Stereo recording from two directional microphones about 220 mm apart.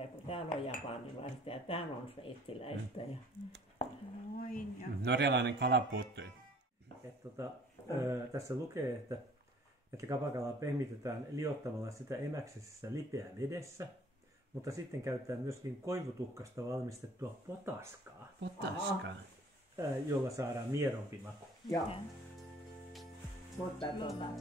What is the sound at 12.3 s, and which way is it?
Speech, 15° right (ahead or behind).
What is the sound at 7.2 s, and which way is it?
Speech, 15° right (ahead or behind).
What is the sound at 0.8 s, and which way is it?
Speech, 25° left (ahead or behind).